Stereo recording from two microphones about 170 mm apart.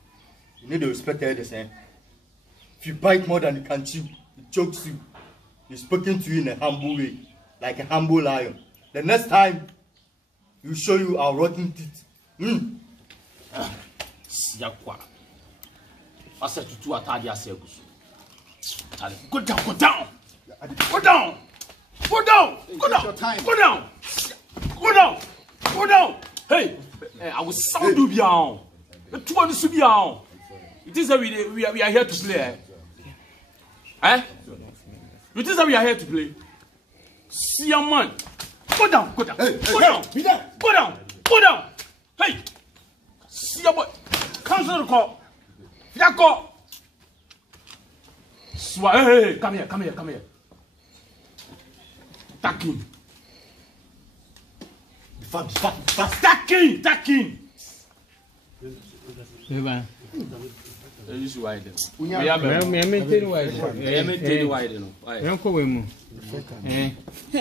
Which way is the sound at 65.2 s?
60° left (ahead or behind).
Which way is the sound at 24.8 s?
5° left (ahead or behind).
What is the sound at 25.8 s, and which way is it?
A man's voice, 5° left (ahead or behind).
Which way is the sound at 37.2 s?
10° left (ahead or behind).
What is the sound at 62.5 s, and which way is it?
Speech, 60° left (ahead or behind).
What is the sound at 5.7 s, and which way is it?
A man's voice, 5° left (ahead or behind).